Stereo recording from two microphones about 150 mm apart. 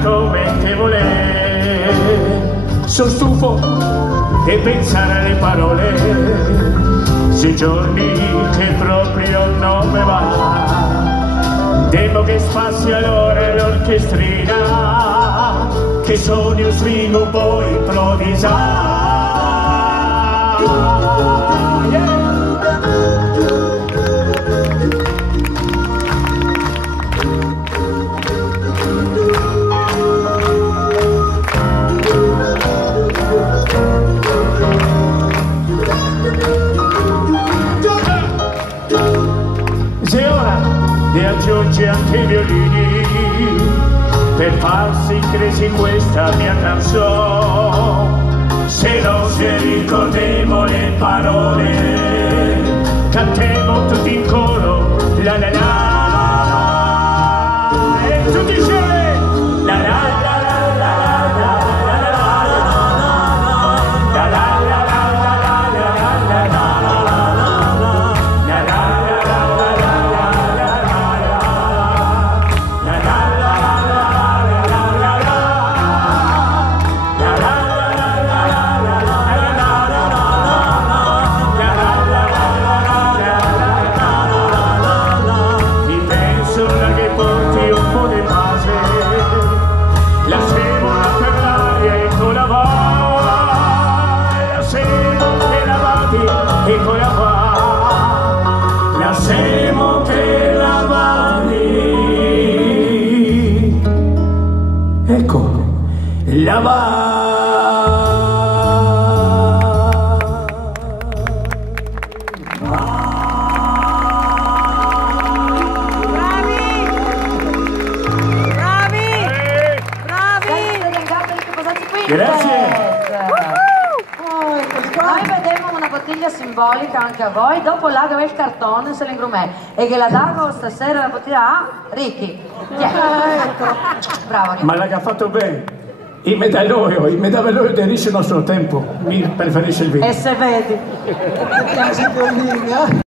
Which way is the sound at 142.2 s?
20° left (ahead or behind).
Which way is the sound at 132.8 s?
15° left (ahead or behind).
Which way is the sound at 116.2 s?
15° left (ahead or behind).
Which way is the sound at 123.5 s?
10° left (ahead or behind).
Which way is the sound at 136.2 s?
20° left (ahead or behind).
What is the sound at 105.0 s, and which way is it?
Music, 15° left (ahead or behind).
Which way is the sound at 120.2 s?
10° left (ahead or behind).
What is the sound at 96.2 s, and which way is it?
Music, 15° left (ahead or behind).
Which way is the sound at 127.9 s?
20° left (ahead or behind).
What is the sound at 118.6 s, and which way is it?
Music, 10° left (ahead or behind).